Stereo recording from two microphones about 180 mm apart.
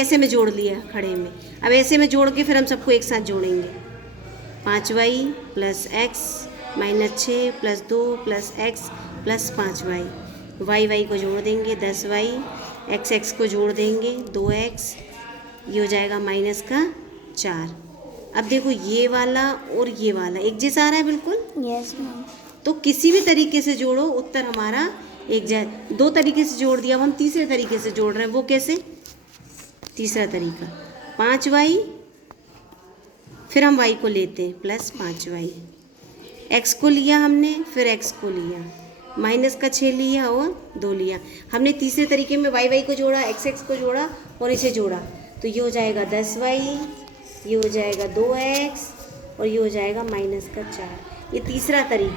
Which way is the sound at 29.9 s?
70° right (ahead or behind).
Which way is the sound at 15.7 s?
75° right (ahead or behind).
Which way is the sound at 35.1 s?
75° right (ahead or behind).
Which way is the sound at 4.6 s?
70° right (ahead or behind).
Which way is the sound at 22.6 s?
70° right (ahead or behind).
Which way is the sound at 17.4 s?
75° right (ahead or behind).